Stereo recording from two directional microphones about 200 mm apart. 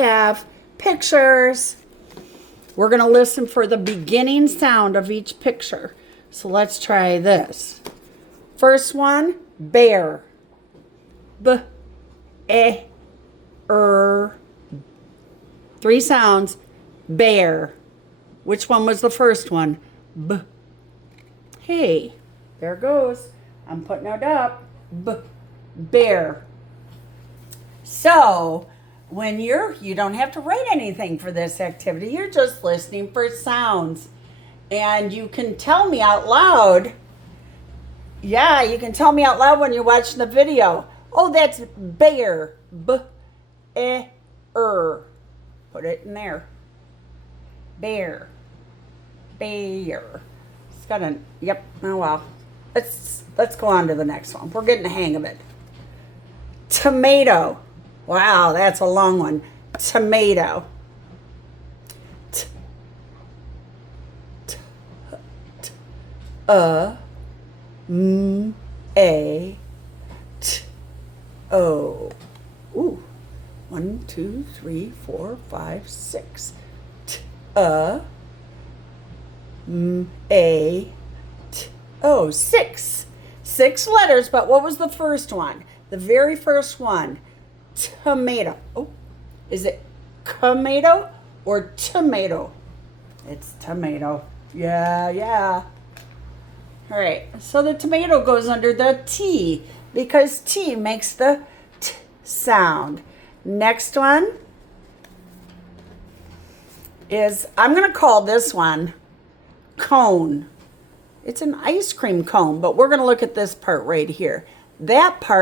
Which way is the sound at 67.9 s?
20° right (ahead or behind).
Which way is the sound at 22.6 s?
15° right (ahead or behind).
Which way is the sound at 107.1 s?
10° right (ahead or behind).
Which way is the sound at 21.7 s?
30° right (ahead or behind).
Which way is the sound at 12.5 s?
30° right (ahead or behind).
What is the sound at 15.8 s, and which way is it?
Speech, 30° right (ahead or behind).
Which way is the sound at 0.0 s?
15° right (ahead or behind).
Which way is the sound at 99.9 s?
10° right (ahead or behind).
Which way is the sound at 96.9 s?
25° right (ahead or behind).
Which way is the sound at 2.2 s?
35° right (ahead or behind).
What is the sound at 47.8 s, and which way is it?
Speech, 5° right (ahead or behind).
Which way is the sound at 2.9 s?
35° right (ahead or behind).